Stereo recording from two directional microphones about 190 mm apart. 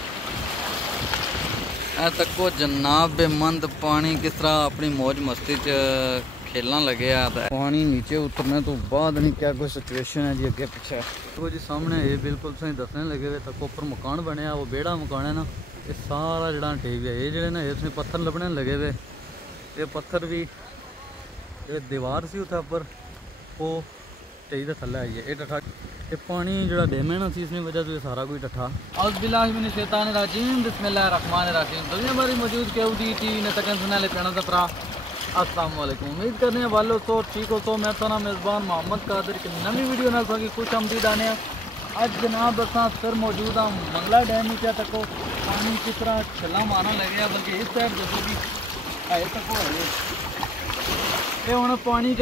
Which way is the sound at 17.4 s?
20° right (ahead or behind).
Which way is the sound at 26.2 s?
20° right (ahead or behind).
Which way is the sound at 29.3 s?
5° right (ahead or behind).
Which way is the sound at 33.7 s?
Centre (ahead or behind).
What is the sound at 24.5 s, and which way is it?
Speech, 10° right (ahead or behind).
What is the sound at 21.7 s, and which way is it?
Speech, 15° right (ahead or behind).